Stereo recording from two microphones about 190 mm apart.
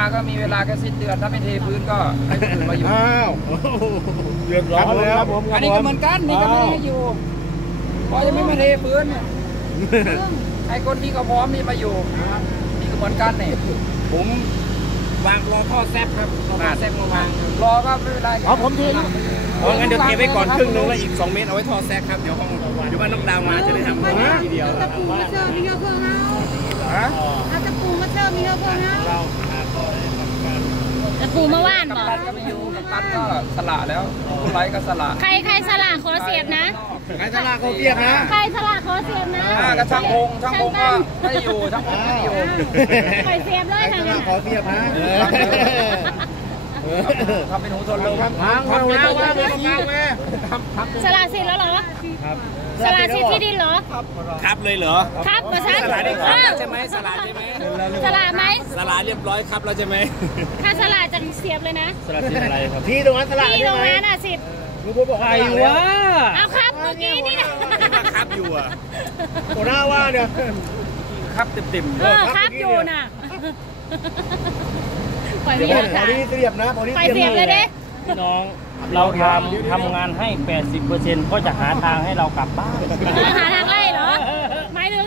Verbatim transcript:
ก็มีเวลาแค่สิ้นเดือนถ้าไม่เทพื้นก็ให้คนอื่นมาอยู่อ้าวเดือดร้อนแล้วอันนี้ก็เหมือนกันนี่ก็ไม่ได้อยู่เพราะจะไม่มาเทพื้นให้คนที่เขาพร้อมนี่มาอยู่นี่ก็เหมือนกันเนี่ยผมวางรอท่อแซบครับท่อแซบมาวางรอก็ไม่เป็นไรเอาผมทีอ๋องั้นเดี๋ยวเก็บไว้ก่อนครึ่งนึงแล้วอีกสองเมตรเอาไว้ท่อแซบครับเดี๋ยวห้องเดี๋ยวว่าน้องดาวมาจะได้ทำทีเดียวตะปูมาเชื่อมีเยอะเพิ่มเอาเอาตะปูมาเชื่อมีเยอะเพิ่มเอาตะปูมาว่านต่อก็ไม่อยู่กับตันก็สละแล้วไรก็สละใครใครสละขอเสียบนะใครสละขอเสียบนะใครสละขอเสียบนะกระช่างพงช่างพงก็ไม่อยู่ช่างพงไม่อยู่ใครเสียบเลยนะขอเสียบนะทำเป็นหูทนเลยครับทำทำแล้วว่าไม่ทำแม่สละสิทธิ์แล้วเหรอครับสละสิทธิ์ที่ดินเหรอครับเลยเหรอครับมาใช่สละได้ครับใช่ไหมสละใช่ไหมสละไหมสละเรียบร้อยครับแล้วใช่ไหมถ้าสละจะเสียบเลยนะสละสิทธิ์อะไรครับที่ตรงนั้นสละที่ตรงนั้นอ่ะสิทธิ์มึงบอกใครวะเอาครับเมื่อกี้นี่นะครับอยู่อ่ะโอ้หน้าว่าเนี่ยครับเต็มๆเออครับอยู่น่ะปล่อยพี่พอดีเสียบนะพอดีเสียบเลยเด้พี่น้องเราทำทำงานให้ แปดสิบเปอร์เซ็นต์ ก็จะหาทางให้เรากลับบ้านหาทางไล่เหรอหมายถึง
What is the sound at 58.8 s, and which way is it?
Speech, 25° right (ahead or behind).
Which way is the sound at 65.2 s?
50° left (ahead or behind).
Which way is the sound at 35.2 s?
65° right (ahead or behind).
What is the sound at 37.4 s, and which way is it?
Speech, 50° left (ahead or behind).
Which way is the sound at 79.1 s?
15° left (ahead or behind).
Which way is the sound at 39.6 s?
5° left (ahead or behind).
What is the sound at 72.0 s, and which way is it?
Speech, 55° right (ahead or behind).